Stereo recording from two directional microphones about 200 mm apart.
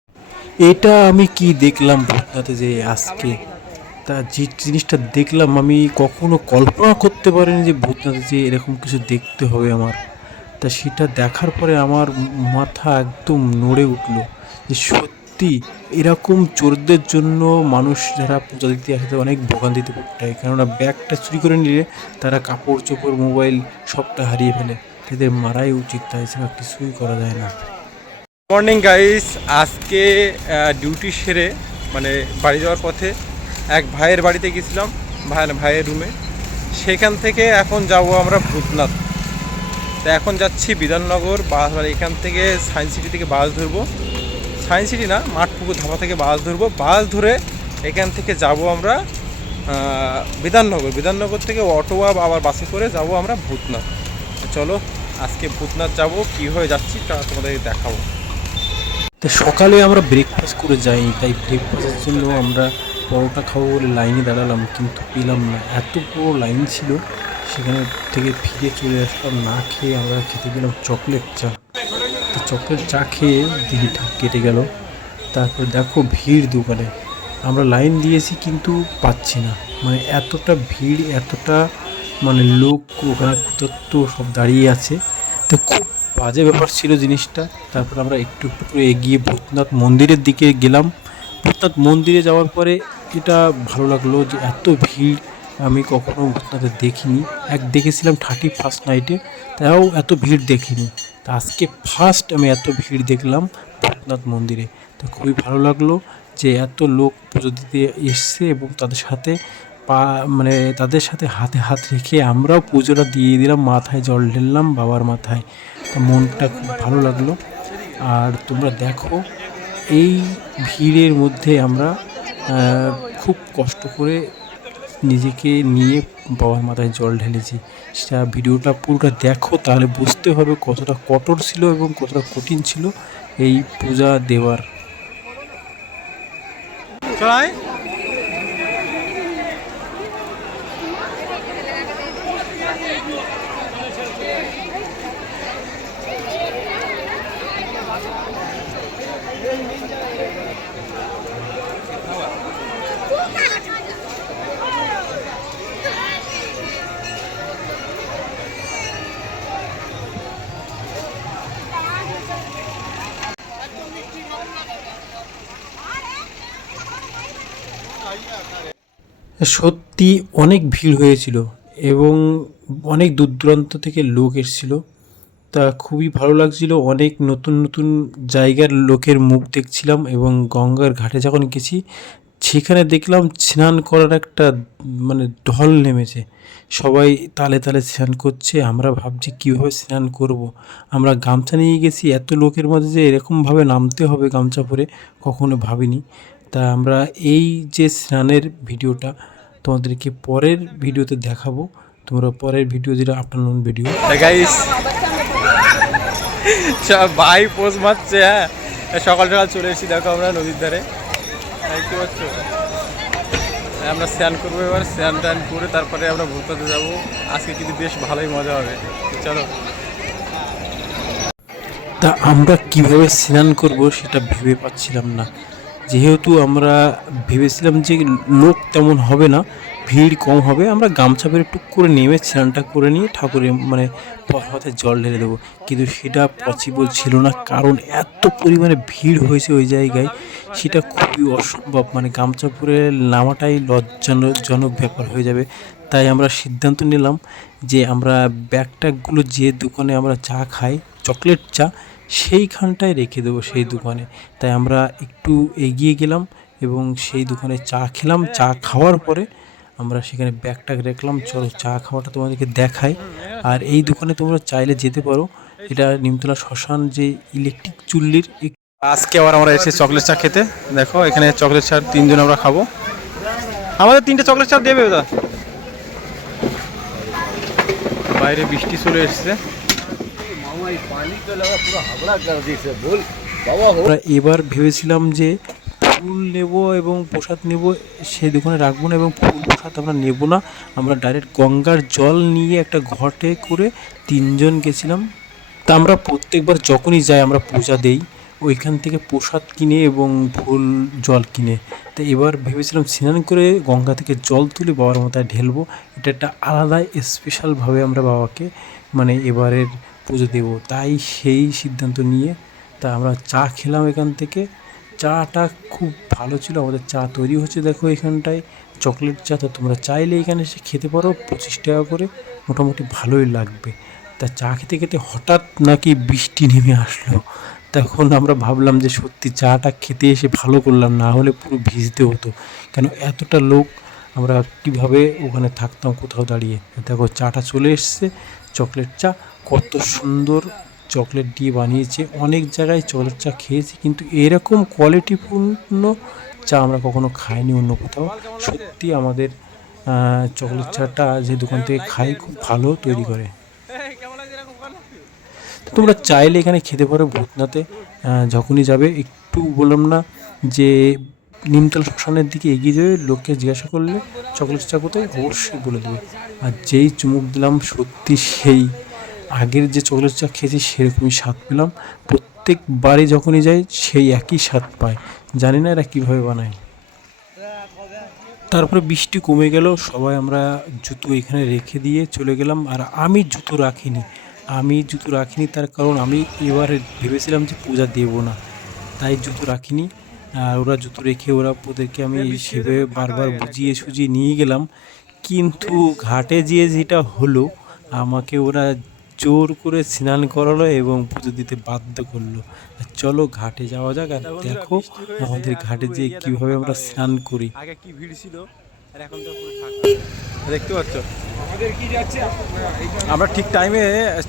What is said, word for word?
এটা আমি কি দেখলাম ভূতনাথে যে আজকে, তা যে জিনিসটা দেখলাম আমি কখনো কল্পনা করতে পারিনি যে ভূতনাথে যে এরকম কিছু দেখতে হবে আমার। তা সেটা দেখার পরে আমার মাথা একদম নড়ে উঠলো যে সত্যি এরকম চোরদের জন্য মানুষ যারা পূজা দিতে আসে অনেক ভোগান্তিতে পড়তে হয়। কেননা ব্যাগটা চুরি করে নিলে তারা কাপড় চোপড় মোবাইল সবটা হারিয়ে ফেলে, তাদের মারাই উচিত, তাই ছাড়া কিছুই করা যায় না। মর্নিং গাইস, আজকে ডিউটি সেরে মানে বাড়ি যাওয়ার পথে এক ভাইয়ের বাড়িতে গেছিলাম, ভাই ভাইয়ের রুমে। সেখান থেকে এখন যাব আমরা ভূতনাথ। তো এখন যাচ্ছি বিধাননগর বাস, মানে এখান থেকে সায়েন্স সিটি থেকে বাস ধরবো, সায়েন্স সিটি না মাঠপুকুর ধাবা থেকে বাস ধরবো। বাস ধরে এখান থেকে যাব আমরা বিধাননগর, বিধাননগর থেকে অটো বা আবার বাসে করে যাব আমরা ভূতনাথ। চলো আজকে ভূতনাথ যাব, কীভাবে যাচ্ছি তা তোমাদের দেখাবো। তো সকালে আমরা ব্রেকফাস্ট করে যাই, তাই ব্রেকফাস্টের জন্য আমরা পরোটা খাবো বলে লাইনে দাঁড়ালাম, কিন্তু পেলাম না, এত বড় লাইন ছিল। সেখানে থেকে ফিরে চলে আসলাম না খেয়ে। আমরা খেতে গেলাম চকলেট চা। তো চকলেট চা খেয়ে দিনটা কেটে গেল। তারপর দেখো ভিড় দোকানে, আমরা লাইন দিয়েছি কিন্তু পাচ্ছি না, মানে এতটা ভিড়, এতটা মানে লোক ওখানে ক্ষুধার্ত সব দাঁড়িয়ে আছে। তো খুব বাজে ব্যাপার ছিল জিনিসটা। তারপর আমরা একটু একটু করে এগিয়ে ভূতনাথ মন্দিরের দিকে গেলাম। ভূতনাথ মন্দিরে যাওয়ার পরে এটা ভালো লাগলো যে এত ভিড় আমি কখনো ভূতনাথে দেখিনি। এক দেখেছিলাম থার্টি ফার্স্ট নাইটে, তাও এত ভিড় দেখিনি। তা আজকে ফার্স্ট আমি এত ভিড় দেখলাম ভূতনাথ মন্দিরে। তো খুবই ভালো লাগলো যে এত লোক পুজো দিতে এসছে এবং তাদের সাথে পা মানে তাদের সাথে হাতে হাত রেখে আমরাও পুজোটা দিয়ে দিলাম, মাথায় জল ঢেললাম বাবার মাথায়। তো মনটা খুব ভালো লাগলো। আর তোমরা দেখো এই ভিড়ের মধ্যে আমরা খুব কষ্ট করে নিজেকে নিয়ে বাবার মাথায় জল ঢেলেছি। সেটা ভিডিওটা পুরোটা দেখো, তাহলে বুঝতে হবে কতটা কঠোর ছিল এবং কতটা কঠিন ছিল এই পূজা দেওয়ার। সত্যি অনেক ভিড় হয়েছিল এবং অনেক দূর দূরান্ত থেকে লোক এসেছিল। তা খুবই ভালো লাগছিল, অনেক নতুন নতুন জায়গার লোকের মুখ দেখছিলাম। এবং গঙ্গার ঘাটে যখন গেছি সেখানে দেখলাম স্নান করার একটা মানে ঢল নেমেছে, সবাই তালে তালে স্নান করছে। আমরা ভাবছি কীভাবে স্নান করব। আমরা গামছা নিয়ে গেছি, এত লোকের মাঝে যে এরকমভাবে নামতে হবে গামছা পরে কখনো ভাবিনি। তা আমরা এই যে স্নানের ভিডিওটা তোমাদেরকে পরের ভিডিওতে দেখাবো, তোমরা পরের ভিডিও যেটা আফটারনুন ভিডিও। গাইস ভাই পোজ মারছে, হ্যাঁ সকাল সকাল চলে এসেছি, দেখো আমরা নদীর ধারে। দেখতে পাচ্ছ, আমরা স্নান করবো এবার। স্নান টান করে তারপরে আমরা ঘুরতে যাবো। আজকে কিন্তু বেশ ভালোই মজা হবে, চলো। তা আমরা কিভাবে স্নান করব সেটা ভেবে পাচ্ছিলাম না, যেহেতু আমরা ভেবেছিলাম যে লোক তেমন হবে না, ভিড় কম হবে, আমরা গামছা পেরে টুক করে নেমে স্নানটা করে নিয়ে ঠাকুরের মানে মাথায় জল ঢেলে দেবো। কিন্তু সেটা পসিবল ছিল না, কারণ এত পরিমাণে ভিড় হয়েছে ওই জায়গায়, সেটা খুবই অসম্ভব। মানে গামছা পরে নামাটাই লজ্জাজনক ব্যাপার হয়ে যাবে। তাই আমরা সিদ্ধান্ত নিলাম যে আমরা ব্যাগট্যাগগুলো যে দোকানে আমরা চা খাই, চকলেট চা, সেইখানটায় রেখে দেবো সেই দোকানে। তাই আমরা একটু এগিয়ে গেলাম এবং সেই দোকানে চা খেলাম। চা খাওয়ার পরে আমরা সেখানে ব্যাগট্যাগ রাখলাম। চলো চা খাওয়াটা তোমাদেরকে দেখাই। আর এই দোকানে তোমরা চাইলে যেতে পারো, এটা নিমতলা শ্মশান যে ইলেকট্রিক চুল্লির। আজকে আবার আমরা এসে চকলেট চা খেতে। দেখো এখানে চকলেট চা তিনজন আমরা খাবো। আমাদের তিনটে চকলেট চা দেবে দাদা। বাইরে বৃষ্টি চলে এসছে। আমরা এবার ভেবেছিলাম যে ফুল নেব এবং প্রসাদ নেব, সেই দোকানে রাখবো না এবং ফুল প্রসাদ আমরা নেব না। আমরা ডাইরেক্ট গঙ্গার জল নিয়ে একটা ঘটে করে তিনজন গেছিলাম। তা আমরা প্রত্যেকবার যখনই যাই আমরা পূজা দেই, ওইখান থেকে প্রসাদ কিনে এবং ফুল জল কিনে। তো এবার ভেবেছিলাম স্নান করে গঙ্গা থেকে জল তুলে বাবার মাথায় ঢেলবো। এটা একটা আলাদা স্পেশালভাবে আমরা বাবাকে মানে এবারের পুজো দেব, তাই সেই সিদ্ধান্ত নিয়ে তা আমরা চা খেলাম এখান থেকে। চাটা খুব ভালো ছিল, আমাদের চা তৈরি হচ্ছে দেখো এখানটায় চকলেট চা। তো তোমরা চাইলে এখানে এসে খেতে পারো, পঁচিশ টাকা করে, মোটামুটি ভালোই লাগবে। তা চা খেতে খেতে হঠাৎ নাকি বৃষ্টি নেমে আসলো। তখন আমরা ভাবলাম যে সত্যি চাটা খেতে এসে ভালো করলাম, না হলে পুরো ভিজতে হতো, কেন এতটা লোক আমরা কীভাবে ওখানে থাকতাম কোথাও দাঁড়িয়ে। দেখো চাটা চলে এসছে, চকলেট চা, কত সুন্দর চকলেট দিয়ে বানিয়েছে। অনেক জায়গায় চকলেট চা খেয়েছি, কিন্তু এরকম কোয়ালিটিপূর্ণ চা আমরা কখনো খাইনি অন্য কোথাও। সত্যি আমাদের চকলেট চাটা যে দোকান থেকে খাই খুব ভালো তৈরি করে। তোমরা চাইলে এখানে খেতে পারো ভূতনাথে। যখনই যাবে একটু বললাম না যে নিমতলা শ্মশানের দিকে এগিয়ে যাবে, লোককে জিজ্ঞাসা করলে চকলেট চা কোথায় অবশ্যই বলে দেবে। আর যেই চুমুক দিলাম সত্যি সেই আগের যে চকলেট চা খেয়েছি সেরকমই স্বাদ পেলাম। প্রত্যেকবারে যখনই যাই সেই একই স্বাদ পায়, জানি না এরা কীভাবে বানায়। তারপরে বৃষ্টি কমে গেল, সবাই আমরা জুতো এখানে রেখে দিয়ে চলে গেলাম। আর আমি জুতো রাখিনি, আমি জুতো রাখিনি তার কারণ আমি এবারে ভেবেছিলাম যে পূজা দেব না, তাই জুতো রাখিনি। আর ওরা জুতো রেখে ওরা ওদেরকে আমি সেভাবে বারবার বুঝিয়ে সুঝিয়ে নিয়ে গেলাম। কিন্তু ঘাটে গিয়ে যেটা হলো, আমাকে ওরা জোর করে স্নান করালো এবং পুজো দিতে বাধ্য করলো। চলো ঘাটে যাওয়া যাক আর দেখো আমাদের ঘাটে যে কীভাবে আমরা স্নান করি। আগে কি ভিড় ছিল আর এখন তো পুরো ফাঁকা দেখতে পাচ্ছ। আমরা ঠিক টাইমে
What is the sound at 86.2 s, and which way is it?
Speech, 40° left (ahead or behind).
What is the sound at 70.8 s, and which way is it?
Speech, 40° left (ahead or behind).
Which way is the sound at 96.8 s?
50° left (ahead or behind).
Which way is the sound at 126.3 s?
50° left (ahead or behind).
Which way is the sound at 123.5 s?
45° left (ahead or behind).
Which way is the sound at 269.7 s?
30° left (ahead or behind).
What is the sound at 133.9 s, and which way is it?
A man's voice, 50° left (ahead or behind).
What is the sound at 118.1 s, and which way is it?
A man's voice, 50° left (ahead or behind).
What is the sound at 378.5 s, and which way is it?
Speech, 55° left (ahead or behind).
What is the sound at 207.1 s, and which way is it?
Speech, centre (ahead or behind).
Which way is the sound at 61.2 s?
50° left (ahead or behind).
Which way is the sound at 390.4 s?
55° left (ahead or behind).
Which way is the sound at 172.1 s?
25° left (ahead or behind).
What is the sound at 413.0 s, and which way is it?
Speech, 25° left (ahead or behind).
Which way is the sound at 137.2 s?
Centre (ahead or behind).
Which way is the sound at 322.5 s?
50° left (ahead or behind).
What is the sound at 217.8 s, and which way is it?
Speech, centre (ahead or behind).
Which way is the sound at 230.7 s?
60° left (ahead or behind).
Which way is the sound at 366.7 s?
45° left (ahead or behind).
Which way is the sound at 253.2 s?
45° left (ahead or behind).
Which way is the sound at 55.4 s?
Centre (ahead or behind).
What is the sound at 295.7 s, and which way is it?
Speech, 45° left (ahead or behind).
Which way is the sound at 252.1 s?
45° left (ahead or behind).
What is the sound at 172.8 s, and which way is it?
Speech, 40° left (ahead or behind).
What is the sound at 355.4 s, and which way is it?
Speech, 45° left (ahead or behind).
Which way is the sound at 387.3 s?
60° left (ahead or behind).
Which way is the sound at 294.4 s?
60° left (ahead or behind).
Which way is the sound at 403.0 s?
60° left (ahead or behind).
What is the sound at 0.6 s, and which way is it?
Speech, 45° left (ahead or behind).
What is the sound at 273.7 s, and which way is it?
Speech, 20° left (ahead or behind).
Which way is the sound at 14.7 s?
45° left (ahead or behind).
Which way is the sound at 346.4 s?
45° left (ahead or behind).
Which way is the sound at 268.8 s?
40° left (ahead or behind).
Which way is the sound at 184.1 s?
45° left (ahead or behind).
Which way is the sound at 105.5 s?
50° left (ahead or behind).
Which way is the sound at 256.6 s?
40° left (ahead or behind).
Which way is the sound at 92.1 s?
55° left (ahead or behind).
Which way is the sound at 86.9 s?
55° left (ahead or behind).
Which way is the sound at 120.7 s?
50° left (ahead or behind).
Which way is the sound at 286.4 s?
55° left (ahead or behind).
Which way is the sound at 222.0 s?
50° left (ahead or behind).